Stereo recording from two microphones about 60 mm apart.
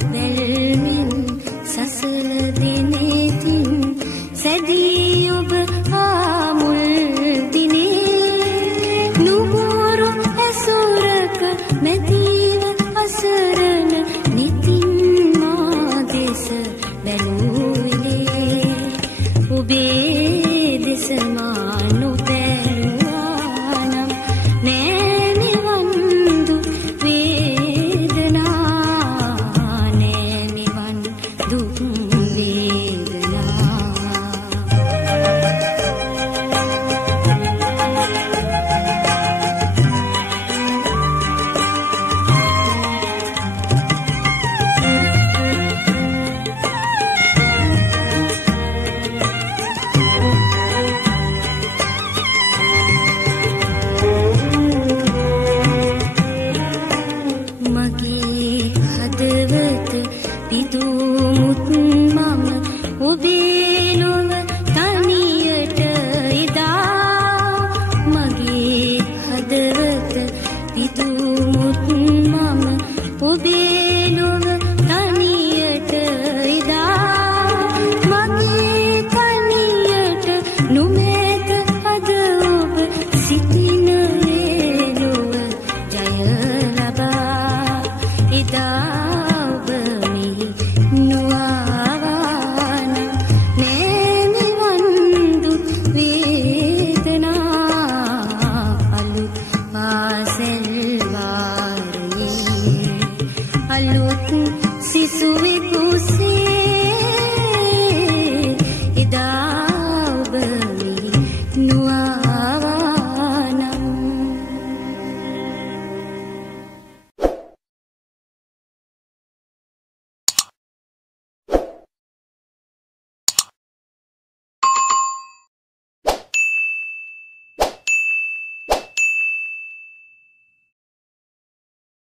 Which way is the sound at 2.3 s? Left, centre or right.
Right.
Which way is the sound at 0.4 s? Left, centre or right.
Right.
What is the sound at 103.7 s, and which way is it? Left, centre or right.
Music, right.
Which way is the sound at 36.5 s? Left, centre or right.
Right.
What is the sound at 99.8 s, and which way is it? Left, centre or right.
Music, right.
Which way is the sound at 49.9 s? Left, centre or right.
Right.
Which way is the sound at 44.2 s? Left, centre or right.
Right.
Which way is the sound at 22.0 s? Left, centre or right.
Right.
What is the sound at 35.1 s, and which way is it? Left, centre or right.
Music, right.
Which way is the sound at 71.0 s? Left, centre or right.
Right.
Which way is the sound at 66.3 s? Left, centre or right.
Right.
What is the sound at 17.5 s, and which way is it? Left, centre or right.
Music, right.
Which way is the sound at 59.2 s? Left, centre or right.
Right.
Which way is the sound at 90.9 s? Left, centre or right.
Right.